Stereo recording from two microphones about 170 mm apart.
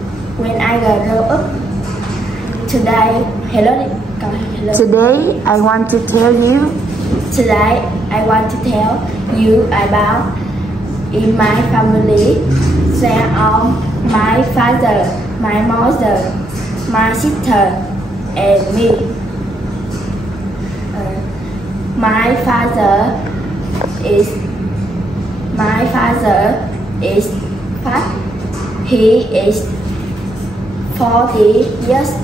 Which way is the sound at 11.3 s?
5° left (ahead or behind).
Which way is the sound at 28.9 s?
Centre (ahead or behind).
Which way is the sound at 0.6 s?
Centre (ahead or behind).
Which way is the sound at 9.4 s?
Centre (ahead or behind).